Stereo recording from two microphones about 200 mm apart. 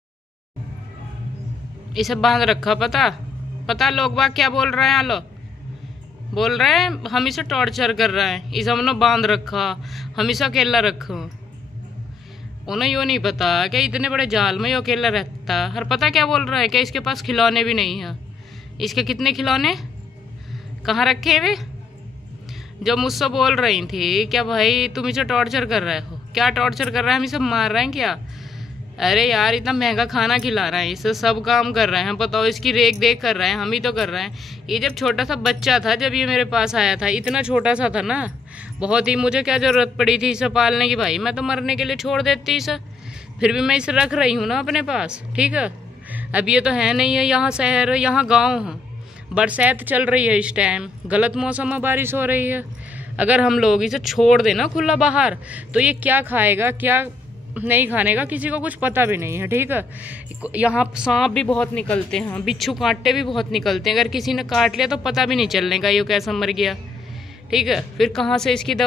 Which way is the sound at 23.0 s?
Centre (ahead or behind).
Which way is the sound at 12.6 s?
Centre (ahead or behind).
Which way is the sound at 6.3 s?
Centre (ahead or behind).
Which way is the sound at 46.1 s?
5° right (ahead or behind).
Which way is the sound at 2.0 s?
Centre (ahead or behind).